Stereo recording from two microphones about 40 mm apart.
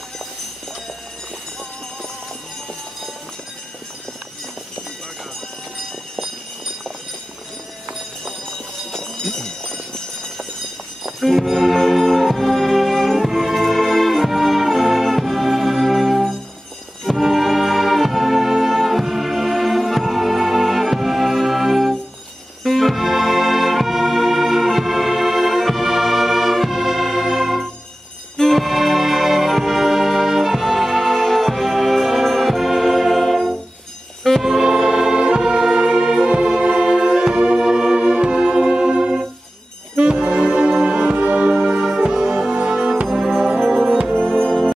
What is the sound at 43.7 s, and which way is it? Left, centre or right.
Music, centre.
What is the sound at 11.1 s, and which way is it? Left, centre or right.
Music, centre.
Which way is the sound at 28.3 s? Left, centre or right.
Centre.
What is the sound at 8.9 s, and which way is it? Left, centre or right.
Clip-clop, centre.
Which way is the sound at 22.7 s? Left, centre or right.
Centre.